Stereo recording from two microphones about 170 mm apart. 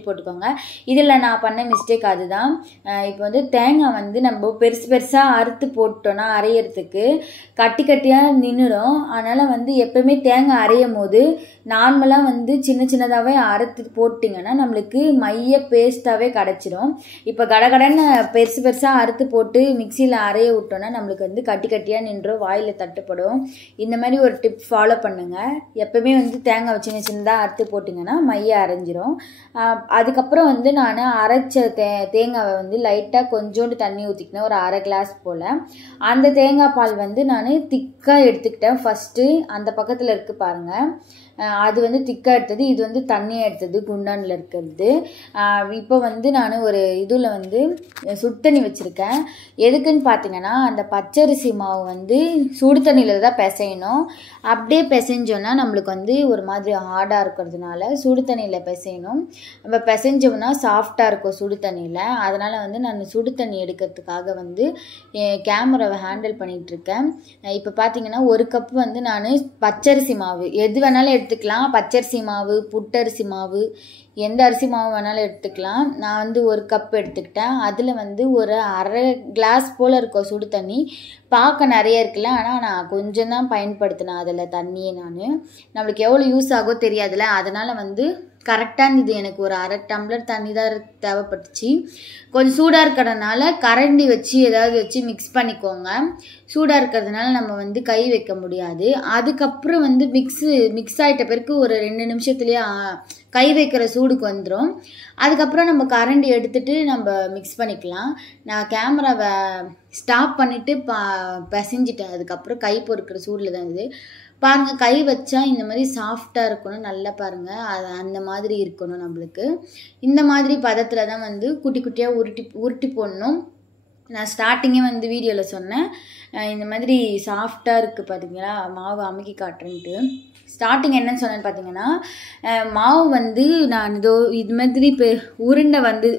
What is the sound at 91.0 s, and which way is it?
A woman's voice, 5° right (ahead or behind).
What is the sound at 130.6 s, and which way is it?
A woman's voice, 5° right (ahead or behind).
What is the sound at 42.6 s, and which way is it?
A woman's voice, 5° right (ahead or behind).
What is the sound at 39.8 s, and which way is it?
A woman's voice, 30° right (ahead or behind).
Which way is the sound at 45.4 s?
5° right (ahead or behind).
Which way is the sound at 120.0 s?
Centre (ahead or behind).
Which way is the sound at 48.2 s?
5° right (ahead or behind).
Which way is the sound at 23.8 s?
Centre (ahead or behind).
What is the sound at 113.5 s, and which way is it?
A woman's voice, centre (ahead or behind).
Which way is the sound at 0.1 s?
5° right (ahead or behind).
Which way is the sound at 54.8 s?
Centre (ahead or behind).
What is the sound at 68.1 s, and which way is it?
A woman's voice, 5° right (ahead or behind).